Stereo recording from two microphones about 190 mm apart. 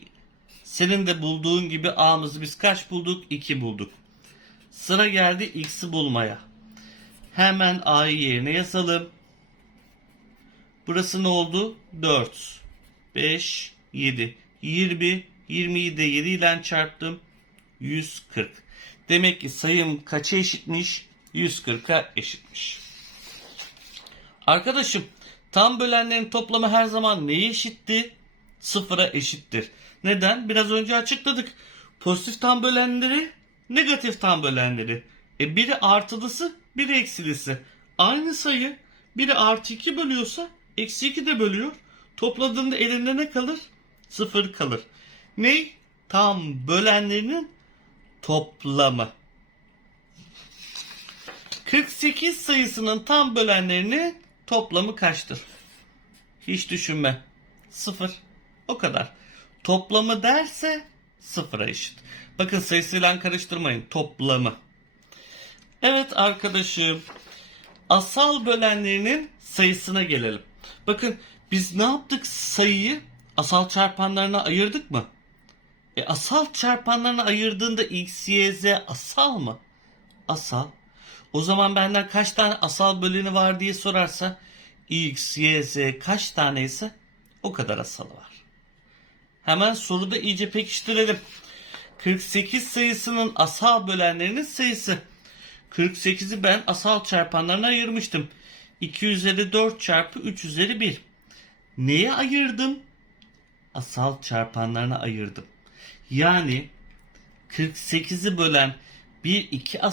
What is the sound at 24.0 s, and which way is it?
Speech, 30° right (ahead or behind).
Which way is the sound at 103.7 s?
40° right (ahead or behind).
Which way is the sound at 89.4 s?
35° right (ahead or behind).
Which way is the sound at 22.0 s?
35° right (ahead or behind).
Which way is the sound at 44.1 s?
30° right (ahead or behind).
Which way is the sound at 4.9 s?
40° right (ahead or behind).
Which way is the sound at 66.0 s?
30° right (ahead or behind).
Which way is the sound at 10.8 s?
40° right (ahead or behind).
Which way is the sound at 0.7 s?
35° right (ahead or behind).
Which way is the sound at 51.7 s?
35° right (ahead or behind).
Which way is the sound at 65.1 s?
35° right (ahead or behind).